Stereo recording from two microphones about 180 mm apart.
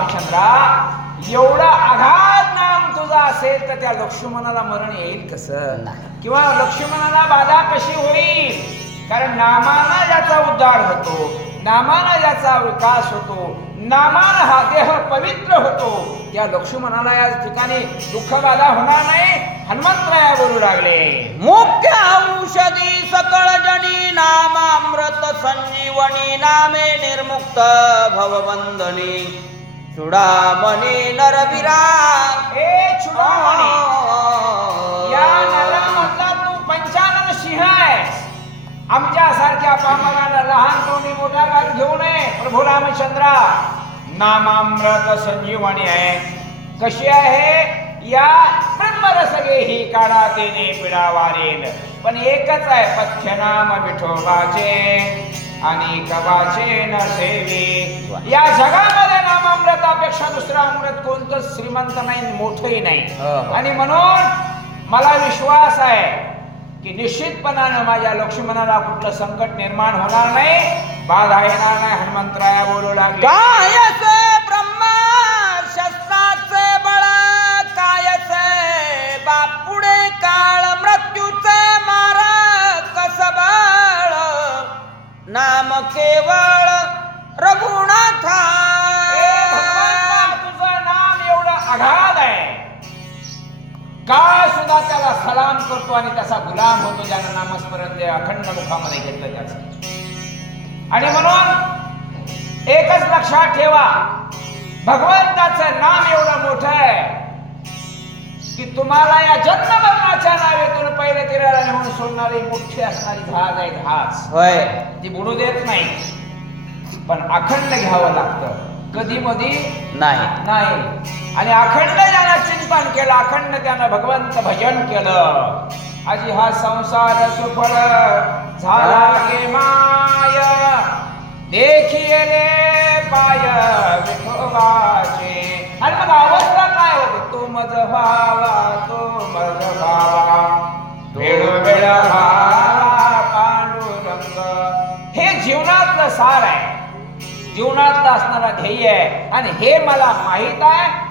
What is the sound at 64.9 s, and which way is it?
A man's voice, 20° left (ahead or behind).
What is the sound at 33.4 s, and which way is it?
Music, 20° right (ahead or behind).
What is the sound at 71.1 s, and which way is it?
A man's voice, 25° left (ahead or behind).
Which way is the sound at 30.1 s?
20° right (ahead or behind).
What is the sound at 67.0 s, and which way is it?
A man's voice, 20° left (ahead or behind).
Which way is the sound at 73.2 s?
25° right (ahead or behind).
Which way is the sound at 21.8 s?
25° right (ahead or behind).